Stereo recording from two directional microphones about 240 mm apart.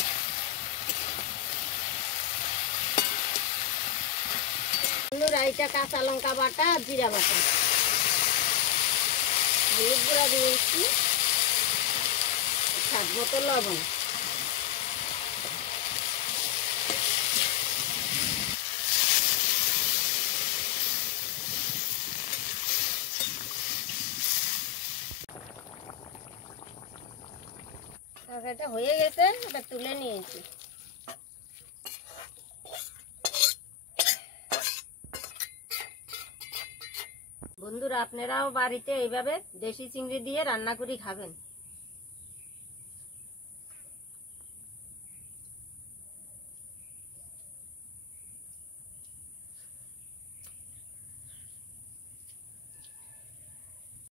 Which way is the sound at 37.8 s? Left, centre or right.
Centre.